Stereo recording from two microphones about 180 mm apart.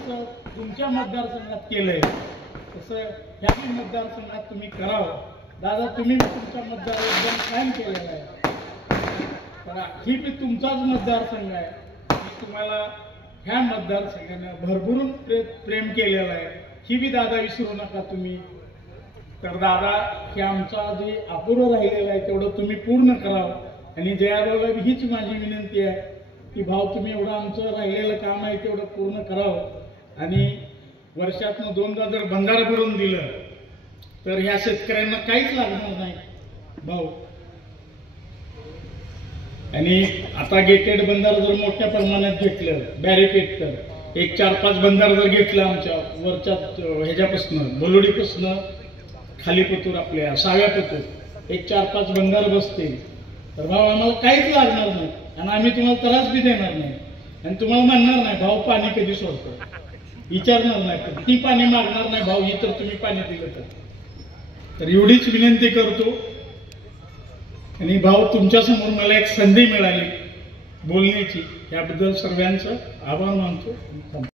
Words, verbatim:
तुमच्या मतदारसंघात केलंय तसं ह्याही मतदारसंघात तुम्ही करावं. दादा तुम्ही तुमचा मतदार एकदम कायम केलेला आहे, तर ही मी तुमचाच मतदारसंघ आहे. मी तुम्हाला ह्या मतदारसंघानं भरभरून प्रे प्रेम केलेलं आहे, ही बी दादा विसरू नका तुम्ही. तर दादा हे आमचा जे अपूर्व राहिलेलं आहे तेवढं तुम्ही पूर्ण करावं. आणि जयाभाऊला हीच माझी विनंती आहे की भाऊ तुम्ही एवढं आमचं राहिलेलं काम आहे तेवढं पूर्ण करावं. आणि वर्षातनं दोनदा जर भंगार भरून दिलं तर ह्या शेतकऱ्यांना काहीच लागणार नाही भाऊ. आणि आता गेटेड बंधार जर मोठ्या प्रमाणात घेतलं बॅरिकेड, तर एक चार पाच बंधार जर घेतलं आमच्या वरच्या ह्याच्यापासनं बोलोडीपासनं खाली पतूर आपल्या साव्या पतूर एक चार पाच बंधार बसतील तर भाऊ आम्हाला काहीच लागणार नाही आणि आम्ही तुम्हाला त्रास बी देणार नाही. आणि तुम्हाला म्हणणार नाही भाऊ पाणी कधी सोडतो, विचारणार नाही, ती पाणी मागणार नाही भाऊ ही तर तुम्ही पाणी दिलं तर. तर एवढीच विनंती करतो. आणि भाऊ तुमच्या समोर मला एक संधी मिळाली बोलण्याची, त्याबद्दल सर्वांचं आभार मानतो.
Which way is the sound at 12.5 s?
75° left (ahead or behind).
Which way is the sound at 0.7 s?
70° left (ahead or behind).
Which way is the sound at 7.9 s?
15° left (ahead or behind).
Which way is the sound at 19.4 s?
70° left (ahead or behind).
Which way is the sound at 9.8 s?
75° left (ahead or behind).